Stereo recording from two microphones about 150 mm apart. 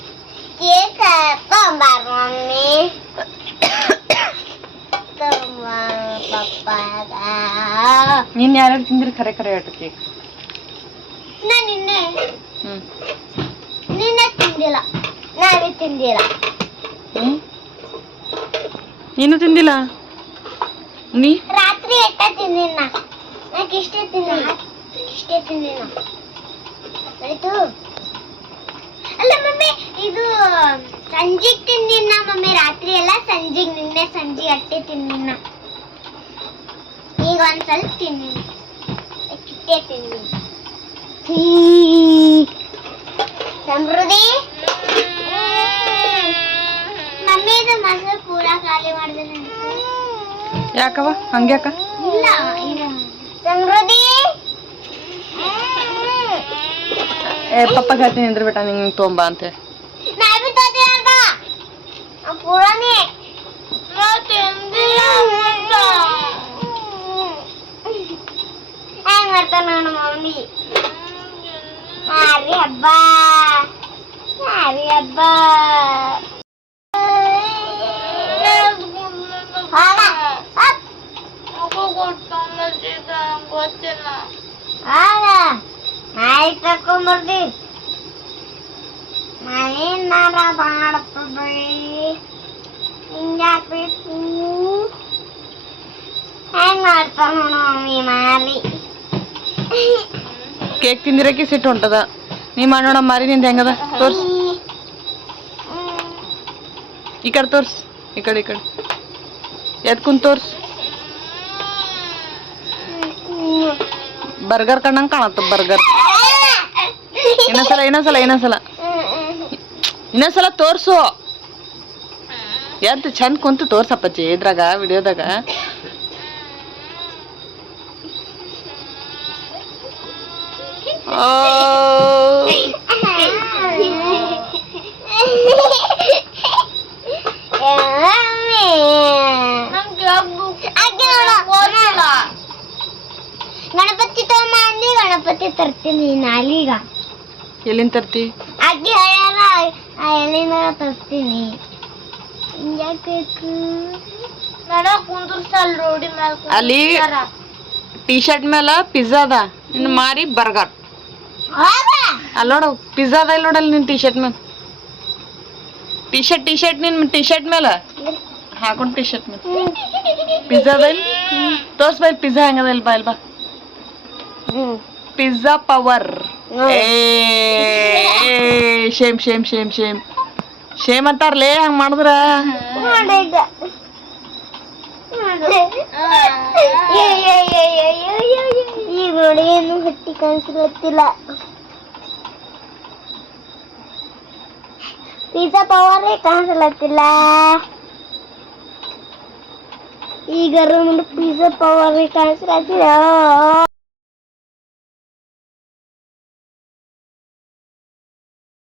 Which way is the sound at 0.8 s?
15° left (ahead or behind).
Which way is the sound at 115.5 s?
25° right (ahead or behind).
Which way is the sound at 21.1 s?
5° left (ahead or behind).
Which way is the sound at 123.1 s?
5° right (ahead or behind).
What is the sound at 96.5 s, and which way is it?
Child singing, 10° left (ahead or behind).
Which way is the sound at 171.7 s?
5° left (ahead or behind).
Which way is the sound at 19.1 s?
5° left (ahead or behind).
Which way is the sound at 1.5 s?
15° left (ahead or behind).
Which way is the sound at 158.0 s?
Centre (ahead or behind).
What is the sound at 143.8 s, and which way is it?
Child singing, centre (ahead or behind).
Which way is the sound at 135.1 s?
10° left (ahead or behind).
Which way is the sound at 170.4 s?
Centre (ahead or behind).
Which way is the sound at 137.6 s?
5° left (ahead or behind).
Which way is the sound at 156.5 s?
Centre (ahead or behind).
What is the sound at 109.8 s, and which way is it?
Speech, 10° right (ahead or behind).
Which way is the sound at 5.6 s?
15° left (ahead or behind).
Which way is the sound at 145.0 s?
Centre (ahead or behind).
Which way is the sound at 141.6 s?
15° left (ahead or behind).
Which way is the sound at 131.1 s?
5° right (ahead or behind).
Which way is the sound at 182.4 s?
50° left (ahead or behind).